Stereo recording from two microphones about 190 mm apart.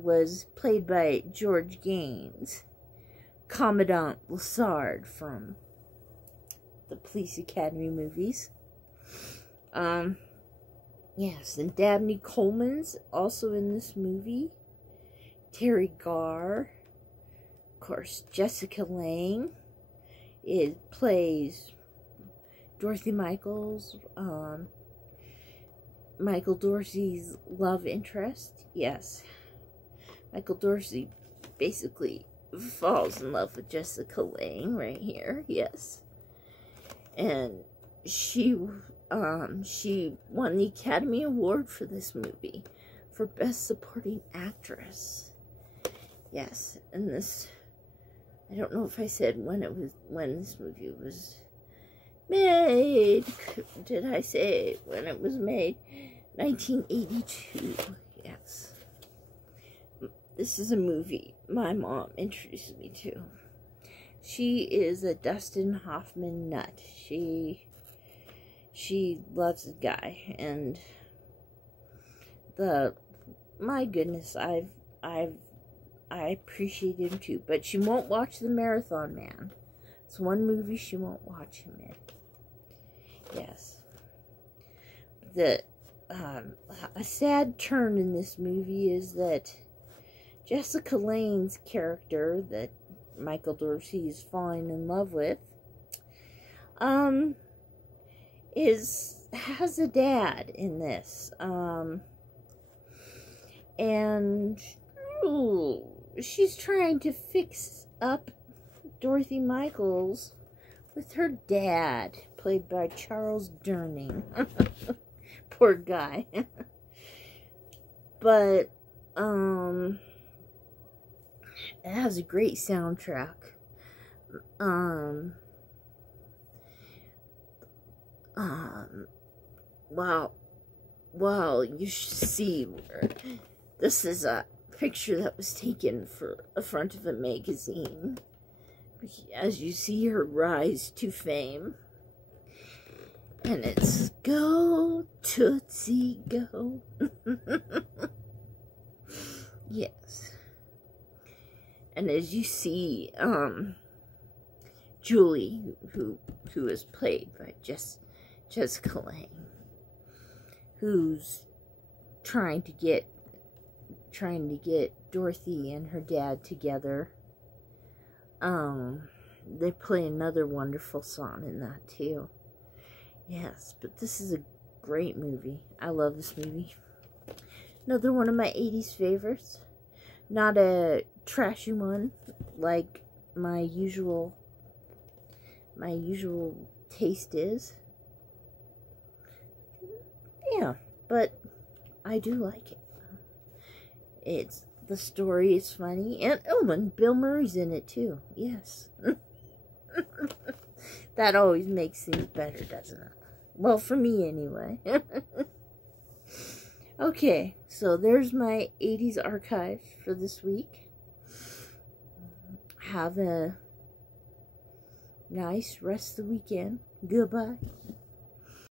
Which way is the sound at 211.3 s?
Centre (ahead or behind).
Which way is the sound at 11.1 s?
Centre (ahead or behind).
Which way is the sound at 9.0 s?
Centre (ahead or behind).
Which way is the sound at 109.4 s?
Centre (ahead or behind).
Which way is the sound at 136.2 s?
10° left (ahead or behind).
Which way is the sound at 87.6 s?
5° right (ahead or behind).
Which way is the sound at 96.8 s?
Centre (ahead or behind).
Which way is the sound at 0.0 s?
Centre (ahead or behind).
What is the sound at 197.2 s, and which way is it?
A woman's voice, centre (ahead or behind).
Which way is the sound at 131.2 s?
Centre (ahead or behind).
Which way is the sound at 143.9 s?
Centre (ahead or behind).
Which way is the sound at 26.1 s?
Centre (ahead or behind).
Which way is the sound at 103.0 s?
5° right (ahead or behind).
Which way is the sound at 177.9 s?
Centre (ahead or behind).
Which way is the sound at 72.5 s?
Centre (ahead or behind).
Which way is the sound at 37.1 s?
Centre (ahead or behind).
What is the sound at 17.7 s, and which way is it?
Speech, centre (ahead or behind).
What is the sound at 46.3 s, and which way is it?
A woman's voice, 5° right (ahead or behind).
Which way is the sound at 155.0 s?
Centre (ahead or behind).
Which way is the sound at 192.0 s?
Centre (ahead or behind).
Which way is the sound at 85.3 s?
5° right (ahead or behind).